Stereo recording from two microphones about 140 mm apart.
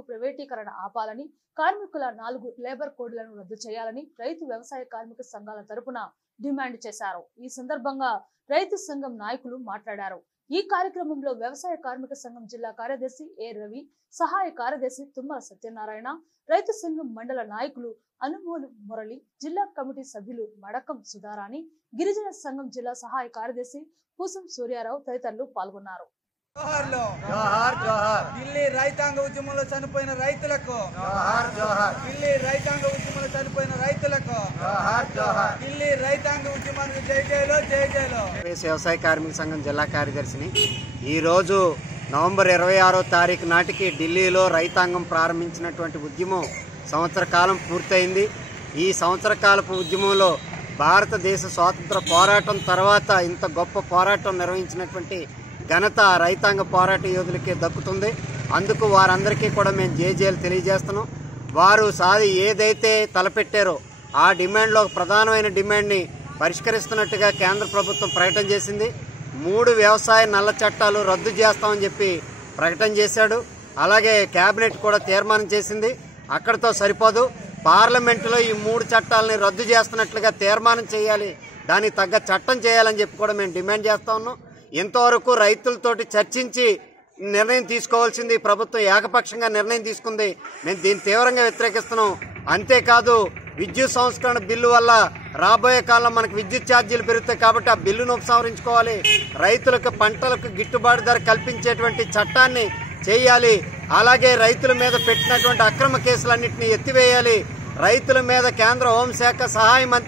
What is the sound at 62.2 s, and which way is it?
Speech, 60° left (ahead or behind).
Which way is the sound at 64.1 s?
10° left (ahead or behind).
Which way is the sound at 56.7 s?
10° left (ahead or behind).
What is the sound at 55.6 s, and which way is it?
Speech, 25° left (ahead or behind).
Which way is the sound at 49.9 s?
25° left (ahead or behind).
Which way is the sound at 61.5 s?
25° left (ahead or behind).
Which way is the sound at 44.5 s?
15° left (ahead or behind).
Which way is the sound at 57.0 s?
25° left (ahead or behind).